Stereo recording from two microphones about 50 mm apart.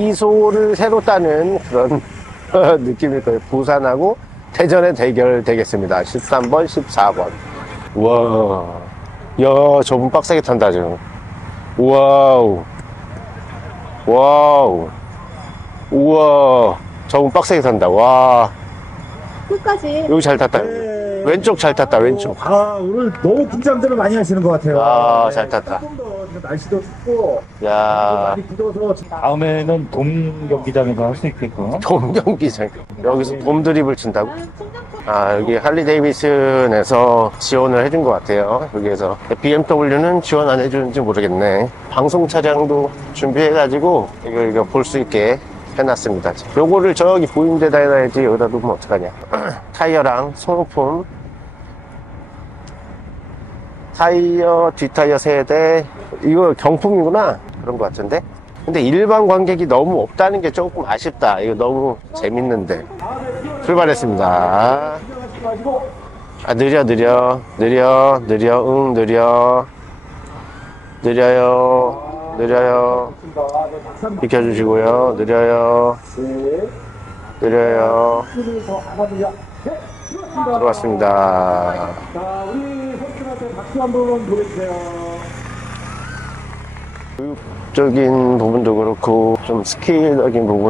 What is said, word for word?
미소를 새로 따는 그런 느낌일 거예요. 부산하고 대전의 대결 되겠습니다. 십삼 번, 십사 번. 우와. 야, 저분 빡세게 탄다, 지금. 와우. 와우. 우와. 저분 빡세게 탄다. 와. 끝까지. 여기 잘 탔다. 네. 왼쪽 잘 탔다, 왼쪽. 아, 오늘 너무 긴장들을 많이 하시는 것 같아요. 아, 네. 잘 탔다. 조금 더 날씨도 춥고. 야. 많이 굳어서. 다음에는 돔 경기장에서 할 수 있겠고. 돔 경기장. 여기서 돔 드립을 친다고? 아, 여기 할리 데이비슨에서 지원을 해준 것 같아요. 여기에서. 비엠더블유는 지원 안 해주는지 모르겠네. 방송 차량도 준비해가지고 이거, 이거 볼 수 있게 해놨습니다. 요거를 저기 보이는 데다 해놔야지. 여기다 놓으면 어떡하냐. 타이어랑 소모품, 타이어, 뒷타이어 세 대. 이거 경품이구나. 그런 것 같은데. 근데 일반 관객이 너무 없다는 게 조금 아쉽다. 이거 너무 재밌는데. 출발했습니다. 아, 느려 느려 느려 느려 응 느려 느려요. 느려요. 비켜주시고요. 느려요. 느려요. 들어왔습니다. 자, 우리 선수한테 박수 한번 보내주세요. 교육적인 부분도 그렇고 좀 스킬적인 부분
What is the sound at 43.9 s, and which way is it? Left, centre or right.
Speech, centre.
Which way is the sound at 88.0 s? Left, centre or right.
Centre.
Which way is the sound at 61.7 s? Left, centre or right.
Left.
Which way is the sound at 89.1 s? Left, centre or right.
Left.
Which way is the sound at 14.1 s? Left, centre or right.
Centre.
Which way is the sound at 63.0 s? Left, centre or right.
Left.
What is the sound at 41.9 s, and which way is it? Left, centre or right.
Speech, centre.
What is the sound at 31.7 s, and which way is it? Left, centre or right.
Speech, centre.